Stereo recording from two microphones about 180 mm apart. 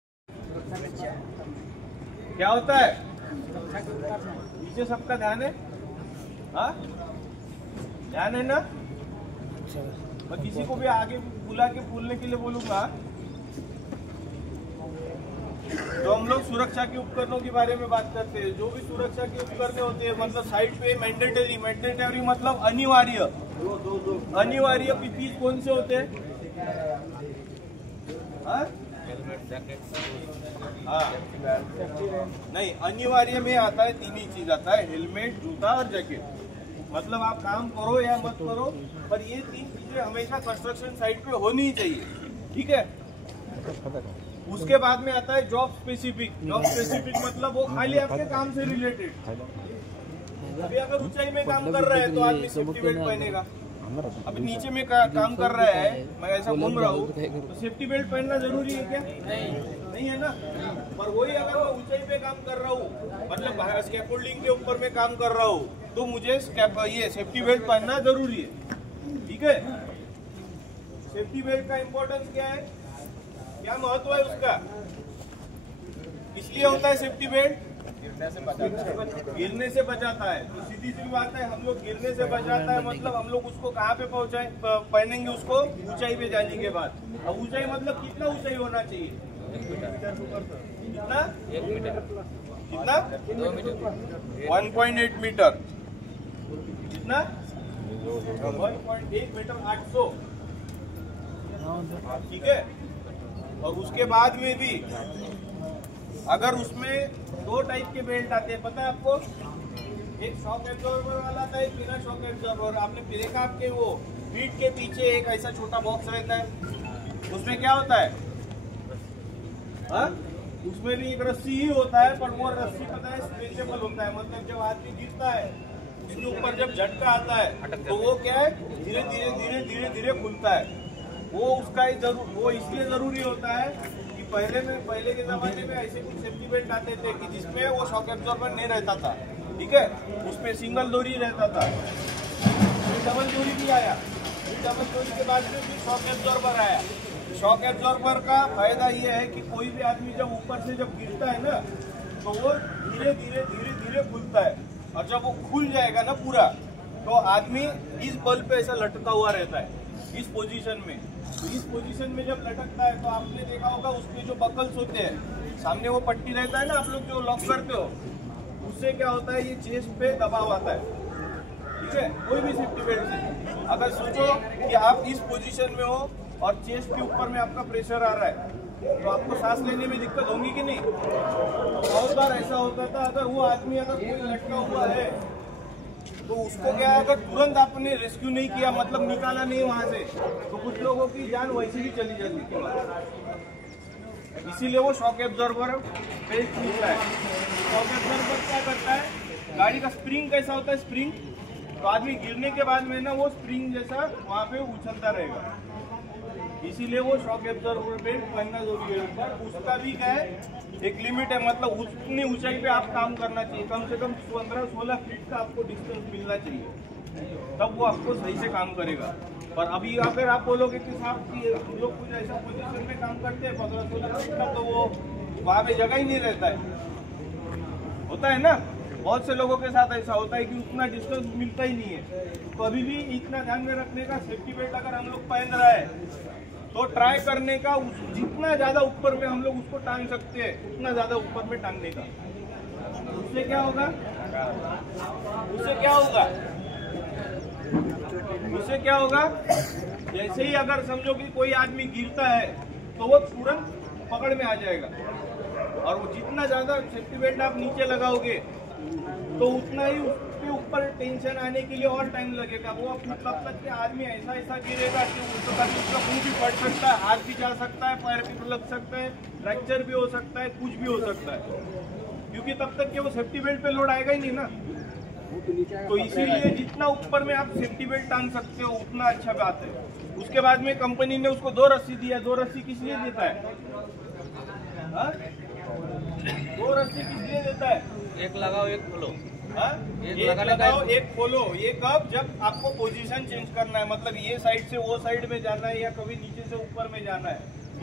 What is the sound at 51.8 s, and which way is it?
A man's voice, 25° left (ahead or behind).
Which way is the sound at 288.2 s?
25° right (ahead or behind).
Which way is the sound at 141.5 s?
25° left (ahead or behind).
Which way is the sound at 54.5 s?
5° left (ahead or behind).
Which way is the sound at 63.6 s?
30° left (ahead or behind).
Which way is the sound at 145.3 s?
25° left (ahead or behind).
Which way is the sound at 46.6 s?
20° left (ahead or behind).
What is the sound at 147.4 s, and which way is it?
Speech, 30° left (ahead or behind).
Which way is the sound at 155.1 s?
25° left (ahead or behind).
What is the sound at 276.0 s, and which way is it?
A man's voice, 25° left (ahead or behind).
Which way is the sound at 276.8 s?
10° left (ahead or behind).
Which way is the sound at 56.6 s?
15° right (ahead or behind).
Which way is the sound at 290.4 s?
25° left (ahead or behind).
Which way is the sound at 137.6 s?
25° left (ahead or behind).